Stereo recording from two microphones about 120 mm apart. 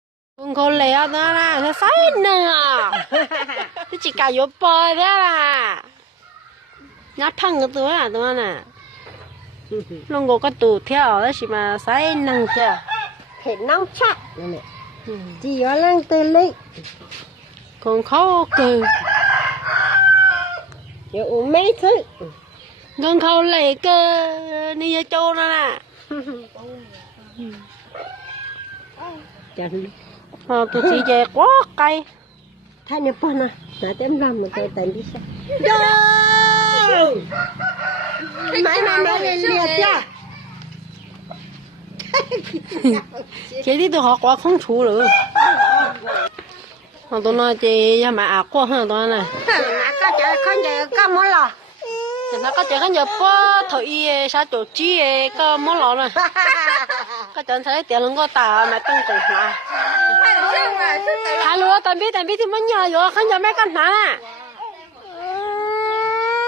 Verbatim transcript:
con con lẹ đó là nó say nữa cái chỉ cả vô bơi đó là nhát phăng cái túi à túi nè luôn có cái tủ theo đó chỉ mà say năng theo thể năng chắc nè chỉ có năng tê lị còn khó cười giờ uống mấy thứ con khâu lệ cơ đi ra châu nó nè chẳng ờ tụi chị về quá cay thay nhập con nè nãy em làm một cái tận đi sao mãi mãi mãi lên liệt chưa cái đi tụi họ quá không chú nữa họ tụi nó chị mà ảo quá hơn tụi nó này có chơi con chơi có món lò nó có chơi con chơi có thổi sao chỗ chi có món lò này có chơi thấy tiền luôn có tà mà tăng cùng mà hai lúa tao biết tao biết thì mới nhờ vô không nhờ mấy con hả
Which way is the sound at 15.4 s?
45° left (ahead or behind).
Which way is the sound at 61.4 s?
25° right (ahead or behind).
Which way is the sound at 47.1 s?
25° right (ahead or behind).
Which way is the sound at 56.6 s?
15° right (ahead or behind).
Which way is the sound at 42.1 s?
40° right (ahead or behind).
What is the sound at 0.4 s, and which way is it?
Speech, 25° right (ahead or behind).